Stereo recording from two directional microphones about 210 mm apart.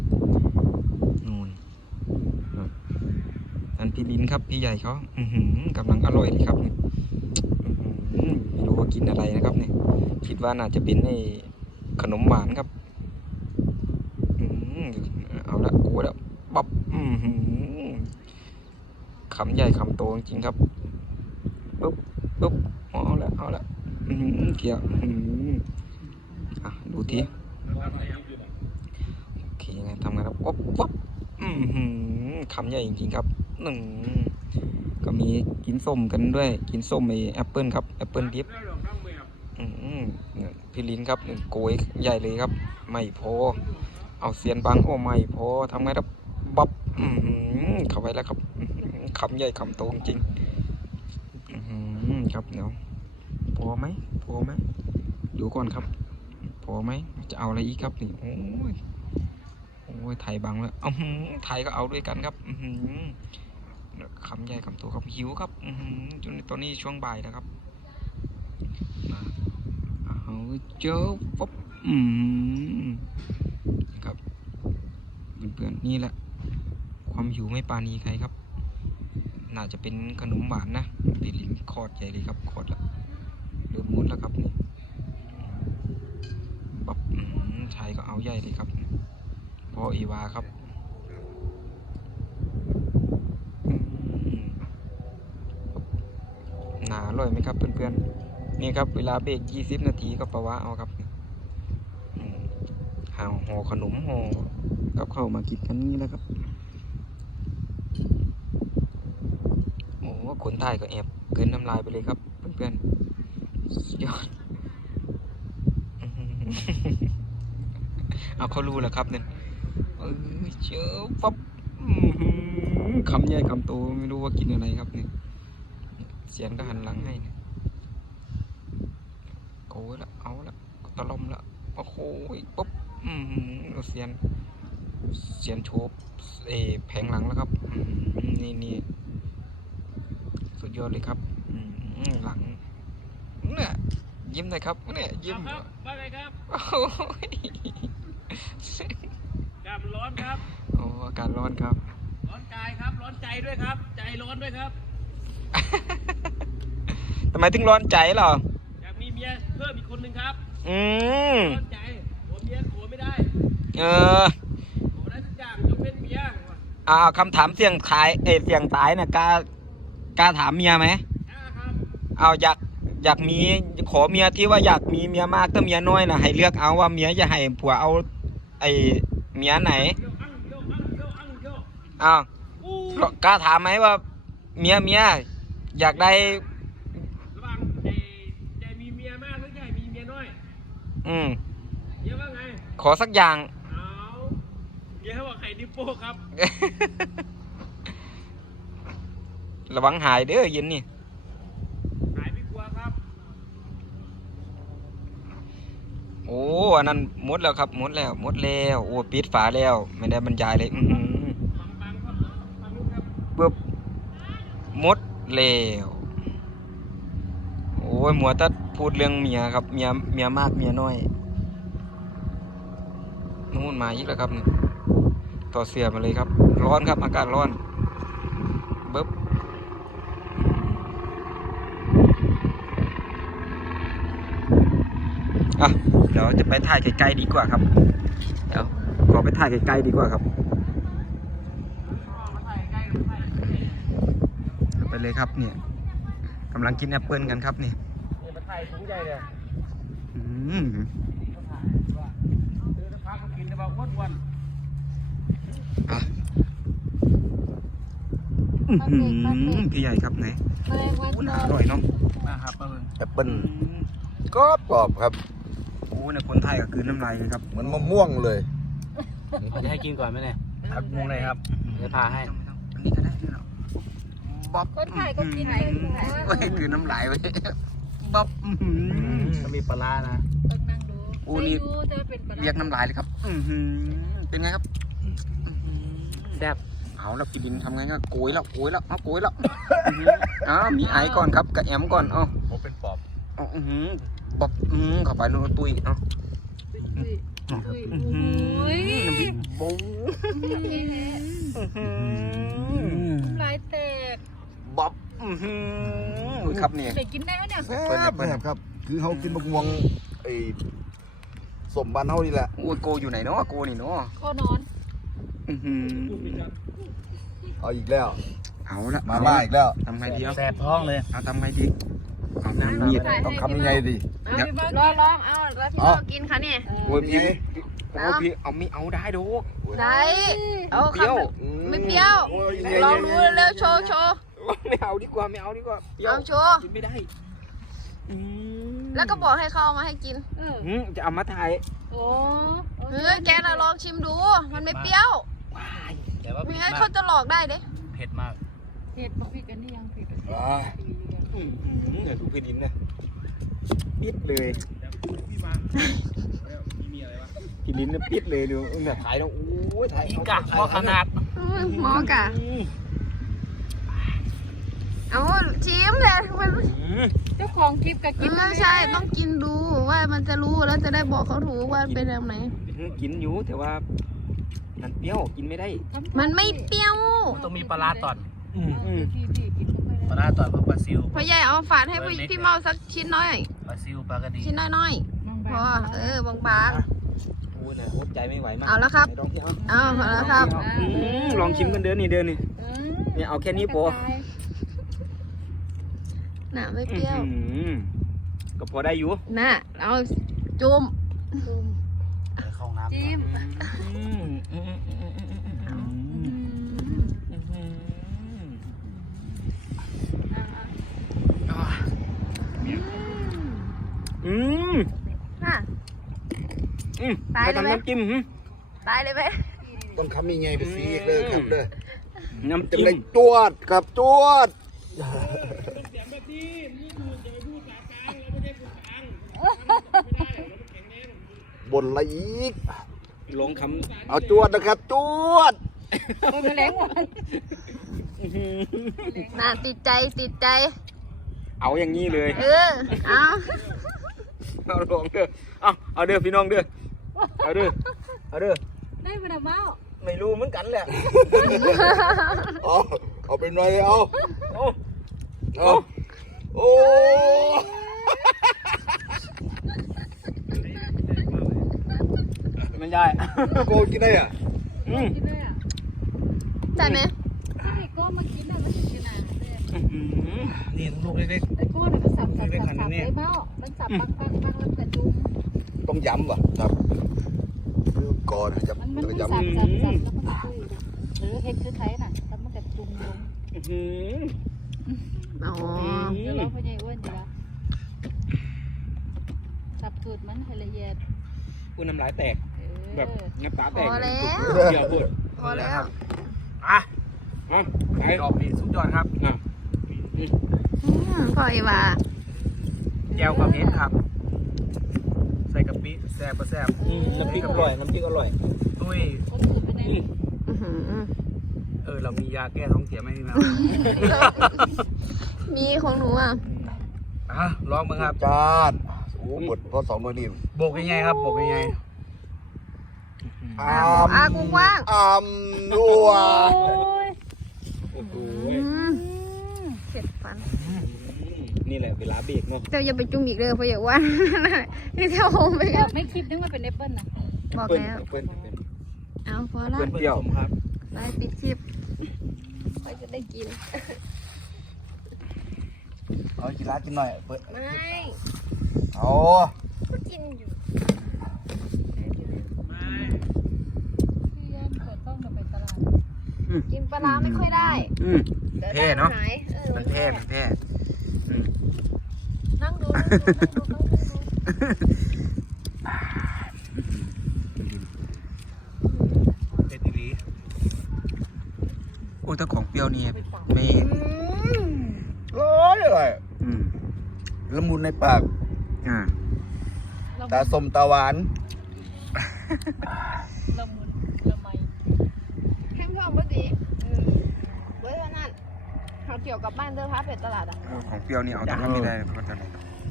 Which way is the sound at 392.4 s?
45° right (ahead or behind).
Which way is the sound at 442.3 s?
15° right (ahead or behind).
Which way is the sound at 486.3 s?
40° right (ahead or behind).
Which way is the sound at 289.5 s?
5° right (ahead or behind).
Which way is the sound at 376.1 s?
25° right (ahead or behind).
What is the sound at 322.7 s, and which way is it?
Speech, 45° right (ahead or behind).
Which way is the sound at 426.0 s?
35° left (ahead or behind).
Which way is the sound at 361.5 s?
20° right (ahead or behind).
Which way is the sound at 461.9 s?
15° right (ahead or behind).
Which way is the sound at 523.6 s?
15° right (ahead or behind).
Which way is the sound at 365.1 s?
15° right (ahead or behind).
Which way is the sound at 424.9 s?
15° right (ahead or behind).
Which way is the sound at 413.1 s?
45° right (ahead or behind).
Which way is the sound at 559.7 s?
10° right (ahead or behind).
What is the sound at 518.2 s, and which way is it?
Speech, 25° right (ahead or behind).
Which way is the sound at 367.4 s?
45° right (ahead or behind).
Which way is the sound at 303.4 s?
45° right (ahead or behind).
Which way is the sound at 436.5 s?
45° right (ahead or behind).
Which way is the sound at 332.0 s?
25° right (ahead or behind).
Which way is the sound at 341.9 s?
45° right (ahead or behind).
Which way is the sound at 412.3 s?
45° right (ahead or behind).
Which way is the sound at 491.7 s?
35° left (ahead or behind).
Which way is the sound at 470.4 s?
45° right (ahead or behind).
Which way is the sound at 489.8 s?
40° right (ahead or behind).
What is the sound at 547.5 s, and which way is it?
Speech, 45° right (ahead or behind).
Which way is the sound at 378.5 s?
40° right (ahead or behind).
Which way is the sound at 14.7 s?
5° right (ahead or behind).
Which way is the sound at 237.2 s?
10° right (ahead or behind).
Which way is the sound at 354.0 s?
20° left (ahead or behind).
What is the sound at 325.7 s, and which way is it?
Speech, 25° right (ahead or behind).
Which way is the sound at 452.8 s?
35° right (ahead or behind).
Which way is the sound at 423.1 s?
25° right (ahead or behind).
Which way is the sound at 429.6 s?
45° right (ahead or behind).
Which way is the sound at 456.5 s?
45° right (ahead or behind).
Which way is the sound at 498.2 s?
5° right (ahead or behind).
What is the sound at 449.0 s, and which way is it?
Speech, 45° right (ahead or behind).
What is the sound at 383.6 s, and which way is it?
Speech, 5° right (ahead or behind).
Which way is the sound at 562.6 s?
5° right (ahead or behind).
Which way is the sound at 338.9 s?
15° right (ahead or behind).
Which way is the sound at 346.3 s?
25° right (ahead or behind).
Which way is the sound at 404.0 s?
Centre (ahead or behind).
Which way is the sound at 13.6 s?
25° left (ahead or behind).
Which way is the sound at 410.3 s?
45° right (ahead or behind).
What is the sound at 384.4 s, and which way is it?
A woman's voice, 25° right (ahead or behind).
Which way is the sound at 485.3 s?
15° right (ahead or behind).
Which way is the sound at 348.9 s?
50° right (ahead or behind).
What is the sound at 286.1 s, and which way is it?
Music, 15° left (ahead or behind).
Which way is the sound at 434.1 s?
10° right (ahead or behind).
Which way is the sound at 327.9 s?
15° right (ahead or behind).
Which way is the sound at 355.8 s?
20° right (ahead or behind).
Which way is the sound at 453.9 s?
45° right (ahead or behind).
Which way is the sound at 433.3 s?
35° left (ahead or behind).